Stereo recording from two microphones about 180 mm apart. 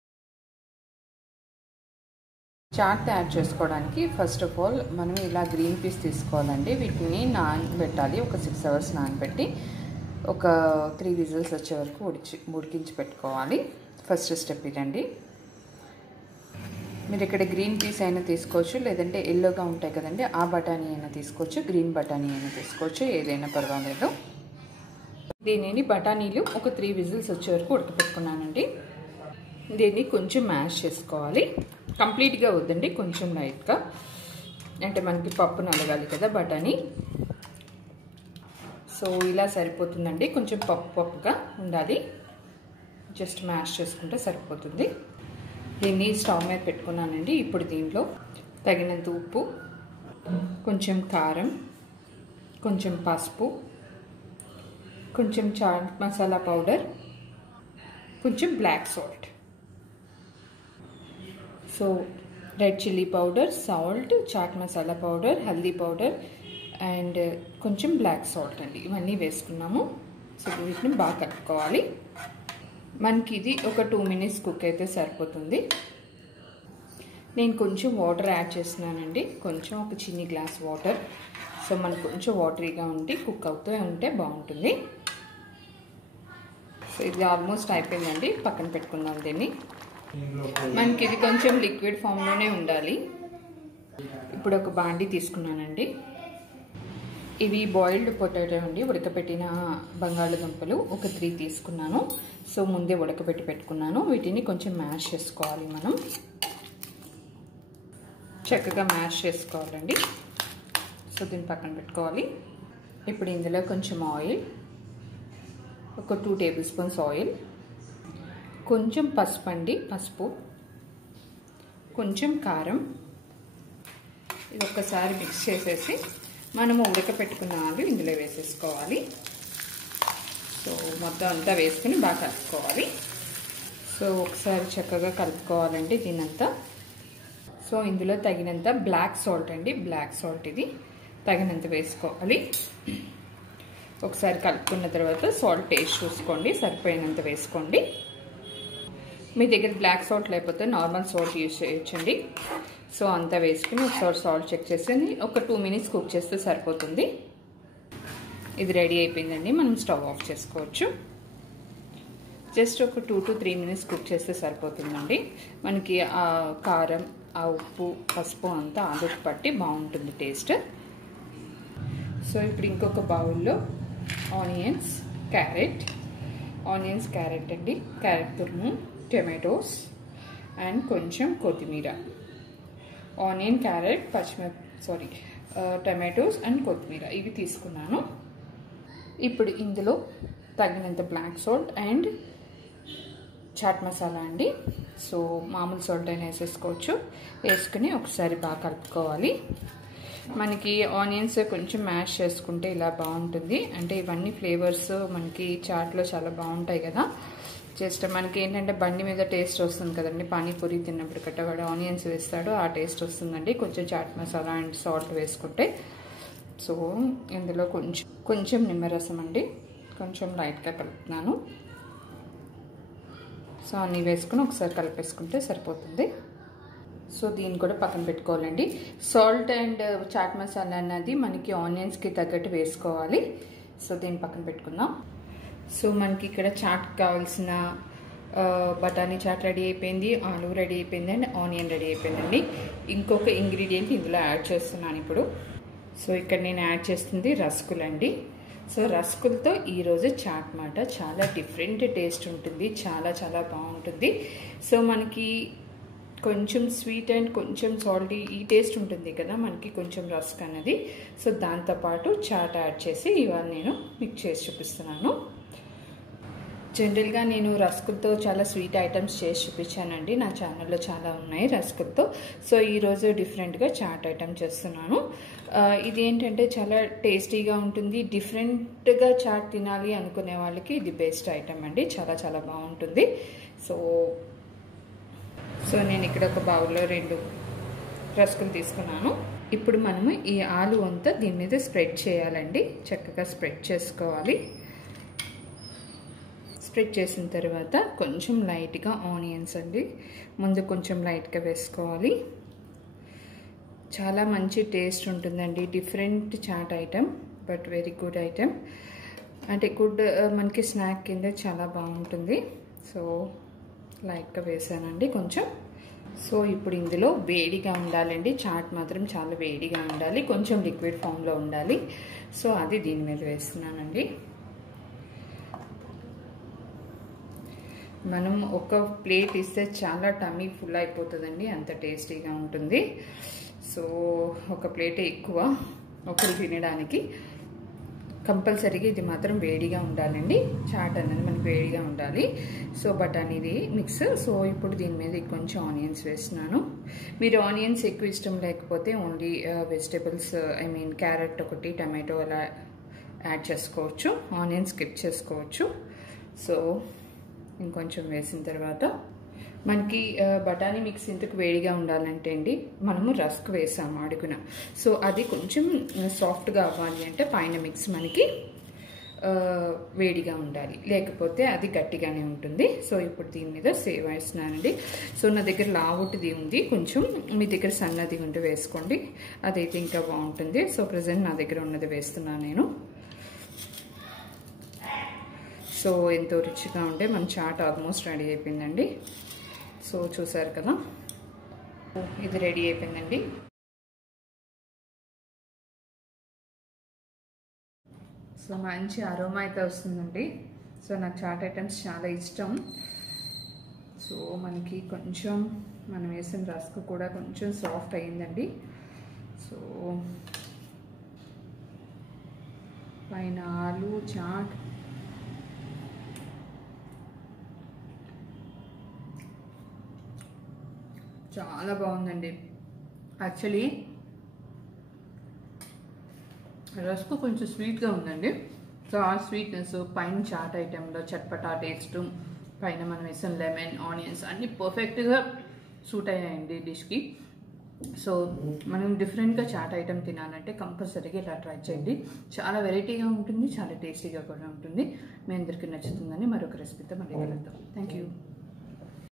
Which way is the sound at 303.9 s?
55° left (ahead or behind).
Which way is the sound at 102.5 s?
35° left (ahead or behind).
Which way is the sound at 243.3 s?
45° left (ahead or behind).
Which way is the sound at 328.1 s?
50° left (ahead or behind).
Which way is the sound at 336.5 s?
50° left (ahead or behind).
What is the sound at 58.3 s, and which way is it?
A woman's voice, 35° left (ahead or behind).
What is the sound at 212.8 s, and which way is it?
A woman's voice, 25° left (ahead or behind).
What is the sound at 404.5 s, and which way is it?
Speech, 5° right (ahead or behind).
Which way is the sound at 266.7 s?
45° left (ahead or behind).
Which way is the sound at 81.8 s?
35° left (ahead or behind).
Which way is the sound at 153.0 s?
30° left (ahead or behind).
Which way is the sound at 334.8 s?
50° left (ahead or behind).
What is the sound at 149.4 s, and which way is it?
Speech, 35° left (ahead or behind).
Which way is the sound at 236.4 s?
45° left (ahead or behind).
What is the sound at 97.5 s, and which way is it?
A woman's voice, 30° left (ahead or behind).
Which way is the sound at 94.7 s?
45° left (ahead or behind).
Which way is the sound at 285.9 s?
50° left (ahead or behind).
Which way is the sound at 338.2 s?
50° left (ahead or behind).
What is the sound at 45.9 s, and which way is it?
Speech, 35° left (ahead or behind).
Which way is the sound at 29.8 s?
35° left (ahead or behind).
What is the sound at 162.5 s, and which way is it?
Speech, 35° left (ahead or behind).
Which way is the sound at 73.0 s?
40° left (ahead or behind).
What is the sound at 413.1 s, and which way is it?
Speech, centre (ahead or behind).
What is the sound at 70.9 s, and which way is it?
A woman's voice, 40° left (ahead or behind).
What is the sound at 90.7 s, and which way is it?
A woman's voice, 45° left (ahead or behind).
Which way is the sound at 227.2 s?
30° left (ahead or behind).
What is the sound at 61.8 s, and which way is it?
A woman's voice, 45° left (ahead or behind).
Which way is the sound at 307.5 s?
50° left (ahead or behind).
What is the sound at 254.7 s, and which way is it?
A woman's voice, 45° left (ahead or behind).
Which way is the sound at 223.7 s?
25° left (ahead or behind).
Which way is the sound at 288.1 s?
45° left (ahead or behind).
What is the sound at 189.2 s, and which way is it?
A woman's voice, 25° left (ahead or behind).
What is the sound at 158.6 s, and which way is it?
Speech, 35° left (ahead or behind).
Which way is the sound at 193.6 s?
30° left (ahead or behind).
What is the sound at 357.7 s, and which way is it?
Speech, 55° left (ahead or behind).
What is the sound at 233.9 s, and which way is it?
A woman's voice, 30° left (ahead or behind).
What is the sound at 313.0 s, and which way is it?
A woman's voice, 55° left (ahead or behind).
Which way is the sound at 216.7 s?
25° left (ahead or behind).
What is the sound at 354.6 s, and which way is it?
Speech, 55° left (ahead or behind).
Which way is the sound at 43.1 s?
35° left (ahead or behind).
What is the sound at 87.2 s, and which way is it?
A woman's voice, 40° left (ahead or behind).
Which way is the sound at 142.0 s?
40° left (ahead or behind).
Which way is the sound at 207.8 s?
25° left (ahead or behind).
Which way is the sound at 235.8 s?
45° left (ahead or behind).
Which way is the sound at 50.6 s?
45° left (ahead or behind).